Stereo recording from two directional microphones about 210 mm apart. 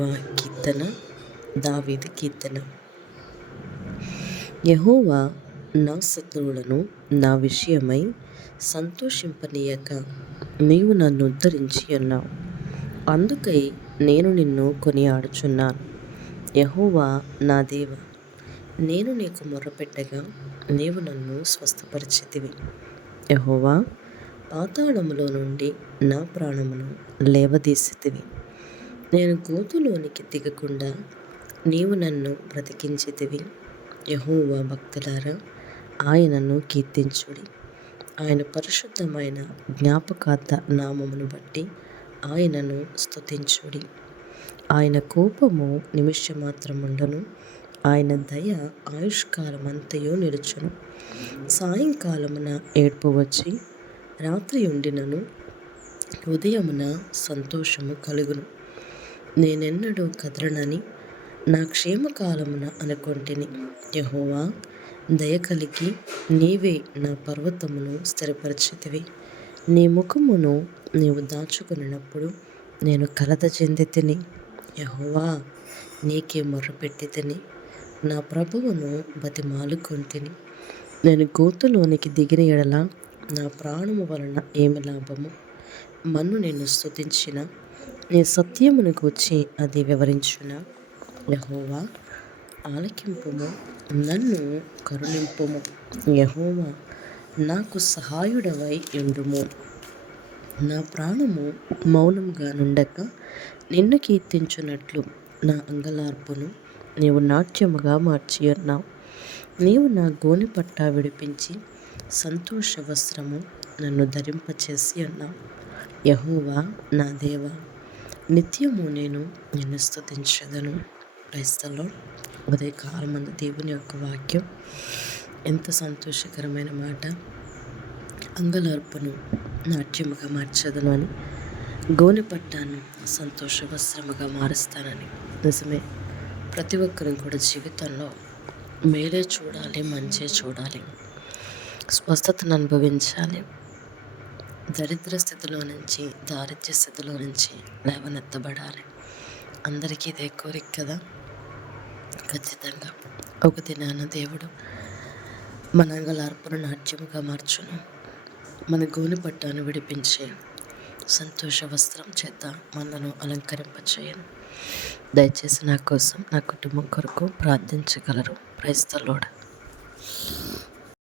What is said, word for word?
కీర్తన, దావీదు కీర్తన. యెహోవా నా శత్రువులను నా విషయమై సంతోషింపనీయక నీవు నన్ను ఉద్ధరించి ఉన్నావు. అందుకై నేను నిన్ను కొనియాడుచున్నాను. యెహోవా నా దేవా, నేను నీకు మొర్రపెట్టగా నీవు నన్ను స్వస్థపరిచితివి. యెహోవా, పాతాళములో నుండి నా ప్రాణమును లేవదీసితివి. నేను గోతులోనికి దిగకుండా నీవు నన్ను బ్రతికించితివి. యెహోవా భక్తులారా, ఆయనను కీర్తించుడి. ఆయన పరిశుద్ధమైన జ్ఞాపకార్థ నామమును బట్టి ఆయనను స్తుతించుడి. ఆయన కోపము నిమిషమాత్రముండును, ఆయన దయ ఆయుష్కాలమంతయు నిలుచును. సాయంకాలమున ఏడ్పు వచ్చి రాత్రి ఉండినను ఉదయమున సంతోషము కలుగును. నేనెన్నడూ కదలనని నా క్షేమకాలమున అనుకొంటిని. యెహోవా, దయ కలిగి నీవే నా పర్వతమును స్థిరపరిచితివి. నీ ముఖమును నీవు దాచుకున్నప్పుడు నేను కలత చెందితిని. యెహోవా, నీకే మొర్రపెట్టితిని. నా ప్రభువును బతిమాలుకొంటిని. నేను గోతులోనికి దిగిన ఎడల నా ప్రాణము వలన ఏమి లాభము? మన్ను నేను స్తుతించిన నీ సత్యమును గూర్చి అది వివరించునా? యెహోవా, ఆలకింపుము, నన్ను కరుణింపుము. యెహోవా, నాకు సహాయుడవై ఉండుము. నా ప్రాణము మౌనంగా నుండక నిన్ను కీర్తించున్నట్లు నా అంగలార్పును నీవు నాట్యముగా మార్చి ఉన్నావు. నీవు నా గోనె పట్టా విడిపించి సంతోష వస్త్రము నన్ను ధరింపచేసి ఉన్నావు. యెహోవా నా దేవా, నిత్యము నేను నిన్ను స్తుతించెదను. Praise the lord. ఉదయకాలమందు దేవుని యొక్క వాక్యం ఎంత సంతోషకరమైన మాట. అంగలార్పును నాట్యముగా మార్చెదను అని, గోనె పట్టాను సంతోష వస్త్రముగా మారుస్తానని. నిజమే, ప్రతి ఒక్కరిని కూడా జీవితంలో మేలే చూడాలి, మంచే చూడాలి, స్వస్థతను అనుభవించాలి. దరిద్ర స్థితిలో నుంచి, దారిద్ర్య స్థితిలో నుంచి లేవనెత్తబడాలి. అందరికీ ఇదే కోరిక కదా. ఖచ్చితంగా ఒక దినాన దేవుడు మన అంగలార్పును నాట్యముగా మార్చును. మన గోనె పట్టాను విడిపించే సంతోష వస్త్రం చేత మనను అలంకరింపచేయను. దయచేసి నా కోసం, నా కుటుంబం కొరకు ప్రార్థించగలరు. Praise the lord.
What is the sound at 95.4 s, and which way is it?
Speech, 55° right (ahead or behind).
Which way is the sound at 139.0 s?
50° right (ahead or behind).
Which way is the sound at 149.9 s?
50° right (ahead or behind).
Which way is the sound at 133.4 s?
45° right (ahead or behind).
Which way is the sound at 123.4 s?
50° right (ahead or behind).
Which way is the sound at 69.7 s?
50° right (ahead or behind).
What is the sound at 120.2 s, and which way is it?
Speech, 45° right (ahead or behind).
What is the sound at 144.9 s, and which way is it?
Speech, 50° right (ahead or behind).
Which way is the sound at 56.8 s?
50° right (ahead or behind).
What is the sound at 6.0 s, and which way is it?
Speech, 50° right (ahead or behind).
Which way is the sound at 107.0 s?
50° right (ahead or behind).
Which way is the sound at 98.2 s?
45° right (ahead or behind).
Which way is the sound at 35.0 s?
55° right (ahead or behind).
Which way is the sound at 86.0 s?
55° right (ahead or behind).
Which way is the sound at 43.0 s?
50° right (ahead or behind).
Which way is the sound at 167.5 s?
50° right (ahead or behind).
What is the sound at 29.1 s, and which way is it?
Speech, 50° right (ahead or behind).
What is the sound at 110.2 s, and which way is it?
Speech, 50° right (ahead or behind).